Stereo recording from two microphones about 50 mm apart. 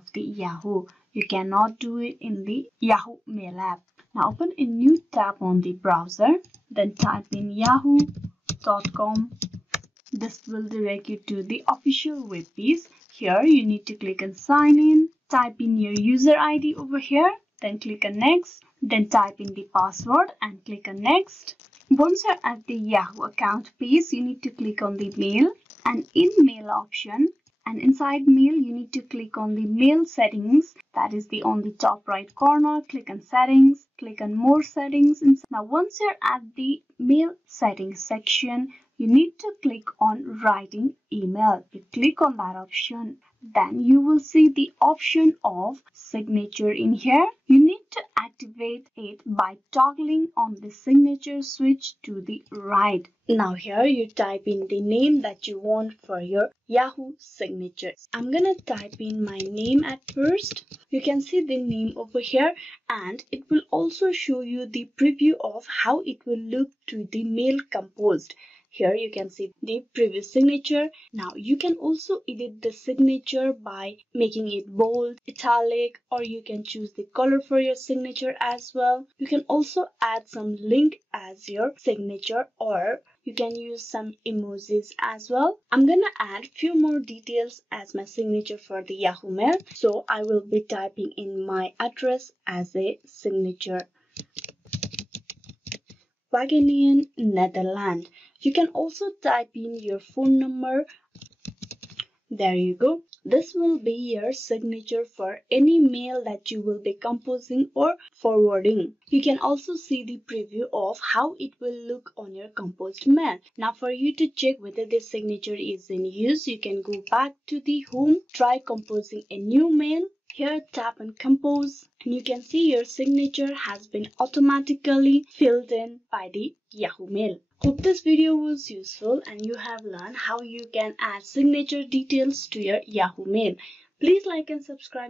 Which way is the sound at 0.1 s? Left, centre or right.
Centre.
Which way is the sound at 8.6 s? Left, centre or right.
Centre.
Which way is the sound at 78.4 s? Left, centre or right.
Right.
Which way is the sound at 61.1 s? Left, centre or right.
Centre.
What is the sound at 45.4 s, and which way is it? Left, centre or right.
A woman's voice, centre.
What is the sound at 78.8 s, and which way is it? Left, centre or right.
Speech, centre.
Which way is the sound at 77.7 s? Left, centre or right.
Centre.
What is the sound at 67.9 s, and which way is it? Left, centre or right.
Speech, centre.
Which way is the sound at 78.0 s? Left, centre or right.
Centre.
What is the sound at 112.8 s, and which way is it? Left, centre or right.
Speech, centre.